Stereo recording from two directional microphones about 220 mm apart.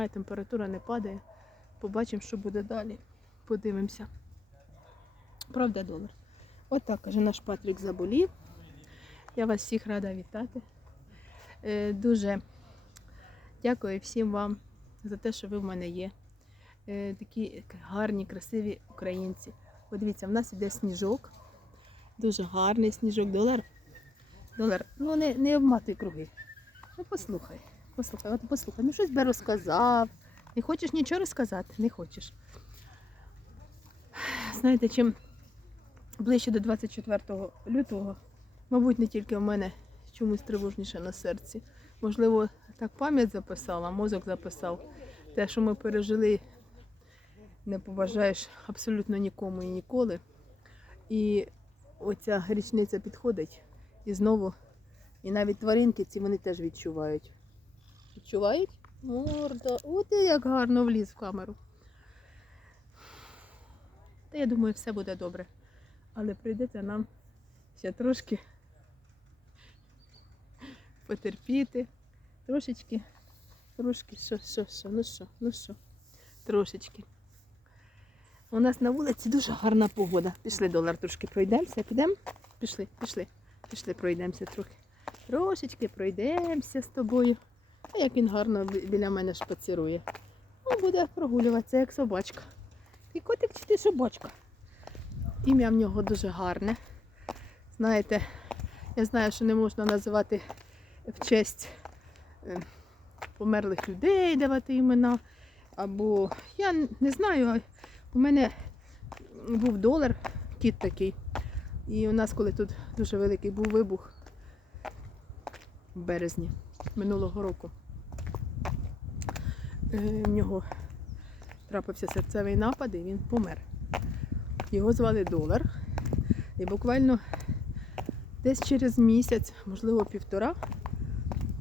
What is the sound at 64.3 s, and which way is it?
Speech, 5° right (ahead or behind).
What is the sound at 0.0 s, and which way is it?
Speech, centre (ahead or behind).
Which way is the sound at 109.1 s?
Centre (ahead or behind).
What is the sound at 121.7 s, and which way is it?
Speech, 5° right (ahead or behind).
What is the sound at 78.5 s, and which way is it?
Speech, 10° right (ahead or behind).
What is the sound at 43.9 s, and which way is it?
Speech, 5° right (ahead or behind).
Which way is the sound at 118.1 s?
Centre (ahead or behind).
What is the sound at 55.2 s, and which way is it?
Speech, 10° left (ahead or behind).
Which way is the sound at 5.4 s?
20° left (ahead or behind).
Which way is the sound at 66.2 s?
10° right (ahead or behind).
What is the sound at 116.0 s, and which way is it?
Speech, 5° right (ahead or behind).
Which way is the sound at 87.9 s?
20° left (ahead or behind).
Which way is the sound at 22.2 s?
30° right (ahead or behind).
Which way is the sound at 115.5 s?
5° left (ahead or behind).